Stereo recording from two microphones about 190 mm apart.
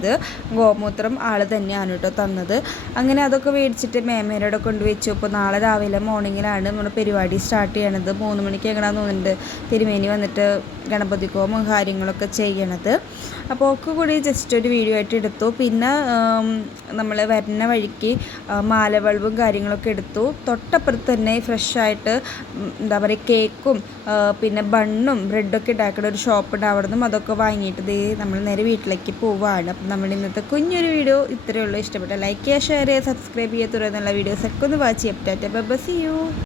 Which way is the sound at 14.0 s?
10° left (ahead or behind).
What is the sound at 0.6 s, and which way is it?
A woman's voice, 5° left (ahead or behind).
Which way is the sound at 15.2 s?
15° left (ahead or behind).